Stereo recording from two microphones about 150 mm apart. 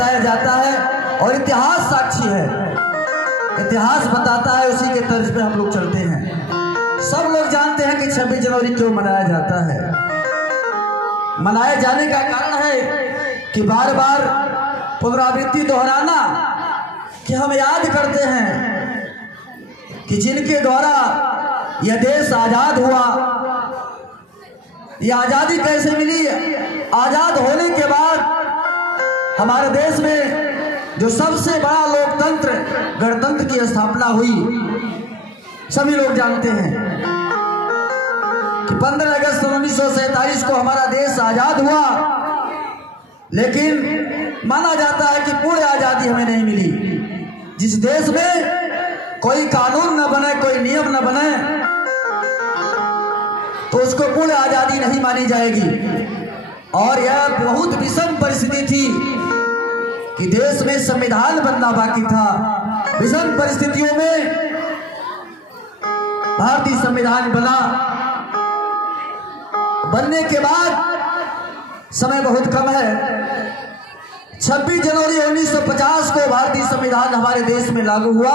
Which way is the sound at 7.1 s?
40° left (ahead or behind).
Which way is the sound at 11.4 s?
35° left (ahead or behind).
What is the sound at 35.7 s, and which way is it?
Music, 35° left (ahead or behind).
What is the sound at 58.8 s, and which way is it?
Music, 35° left (ahead or behind).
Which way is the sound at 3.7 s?
35° left (ahead or behind).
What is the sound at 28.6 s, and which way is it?
Music, 40° left (ahead or behind).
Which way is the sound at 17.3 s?
40° left (ahead or behind).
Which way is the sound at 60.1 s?
35° left (ahead or behind).